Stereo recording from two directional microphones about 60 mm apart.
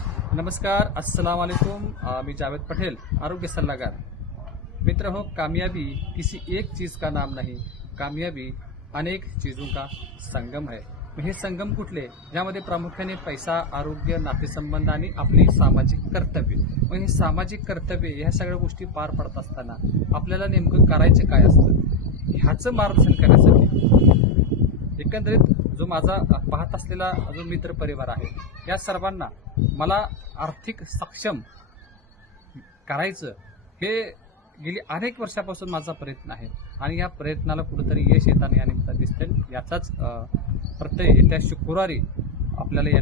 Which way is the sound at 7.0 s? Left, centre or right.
Right.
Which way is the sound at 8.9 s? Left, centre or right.
Right.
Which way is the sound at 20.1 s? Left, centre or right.
Centre.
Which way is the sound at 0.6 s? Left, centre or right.
Right.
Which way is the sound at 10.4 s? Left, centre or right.
Right.